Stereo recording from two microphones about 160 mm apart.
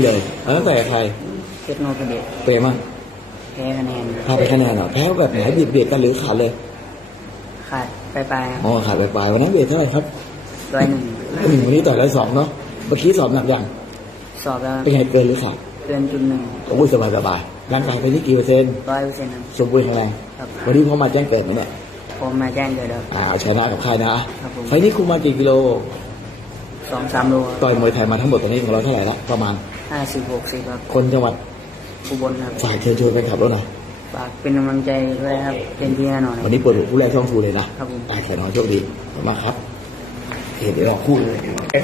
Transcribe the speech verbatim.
เลยแล้วแต่ใครเพชรโนกระเด็ดเปย์มั้งแพ้คะแนนพาไปคะแนนเหรอแพ้แบบไหนเบียดเบียดกันหรือขาดเลยขาดไปไปอ๋อขาดไปไปวันนั้นเบียดเท่าไหร่ครับร้อยหนึ่งร้อยหนึ่งวันนี้ต่อยร้อยสองเนาะเมื่อกี้สอบหนักยังสอบแล้วเป็นไงเกินหรือขาดเกินจุดหนึ่งโอ้ยสบายสบายร่างกายไปที่กี่เปอร์เซ็นต์ร้อยเปอร์เซ็นต์ครับสมบูรณ์แข็งแรงวันนี้เขามาแจ้งเกิดไหมเนี่ยผมมาแจ้งเกิดแล้วอ่าเอาชนะกับใครนะไฟนี้คุมมากี่กิโลสองสามโลต่อยมวยไทยมาทั้งหมดตอนนี้ของเราเท่าไหร่ละประมาณห้าสิบหกสิบครับคนจังหวัดอุบลครับฝากเชิญชวนกันขับรถหน่อยฝากเป็นกำลังใจด้วยครับเป็นที่แน่นอนวันนี้เปิดหัวผู้แรกช่องทูเลยนะครับผมได้แค่น้อยโชคดีขอบคุณมากครับเดี๋ยวเราคู่เลย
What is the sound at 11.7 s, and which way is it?
A man's voice, 40° left (ahead or behind).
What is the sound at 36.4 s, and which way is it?
A man's voice, 40° left (ahead or behind).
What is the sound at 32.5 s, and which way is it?
A man's voice, 40° left (ahead or behind).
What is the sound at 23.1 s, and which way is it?
A man's voice, 40° left (ahead or behind).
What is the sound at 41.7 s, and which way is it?
Speech, 70° left (ahead or behind).